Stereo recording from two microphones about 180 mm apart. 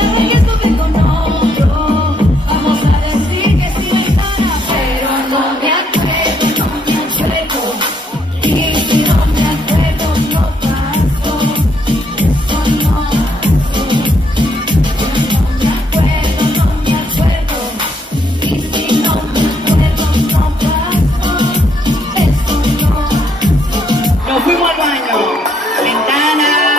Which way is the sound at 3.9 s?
25° right (ahead or behind).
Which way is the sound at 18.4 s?
25° right (ahead or behind).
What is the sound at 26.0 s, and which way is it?
Music, centre (ahead or behind).